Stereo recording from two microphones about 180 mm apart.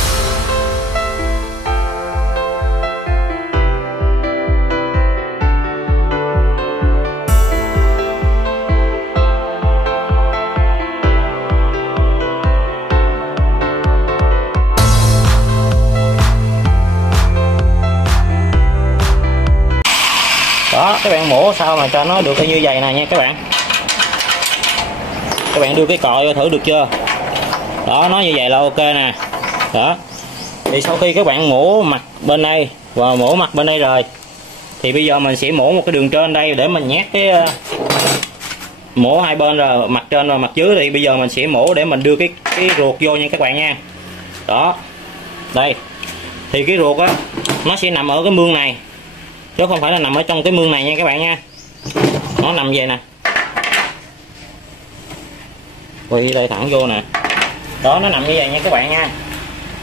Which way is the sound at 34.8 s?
45° right (ahead or behind).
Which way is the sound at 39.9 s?
45° right (ahead or behind).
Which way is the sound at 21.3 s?
10° right (ahead or behind).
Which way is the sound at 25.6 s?
30° right (ahead or behind).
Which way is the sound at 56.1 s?
25° right (ahead or behind).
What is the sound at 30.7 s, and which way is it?
Speech, 25° right (ahead or behind).